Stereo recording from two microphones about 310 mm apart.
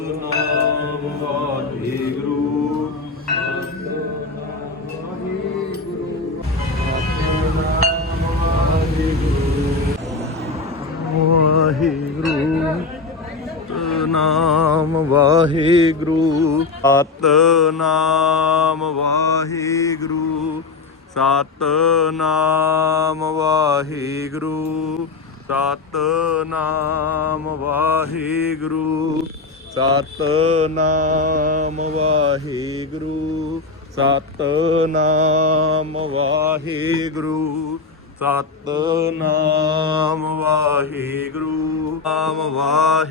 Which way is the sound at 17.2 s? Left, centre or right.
Centre.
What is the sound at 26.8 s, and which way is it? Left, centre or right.
Mantra, left.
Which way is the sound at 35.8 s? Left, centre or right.
Right.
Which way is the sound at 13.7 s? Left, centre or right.
Centre.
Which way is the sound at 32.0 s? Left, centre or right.
Right.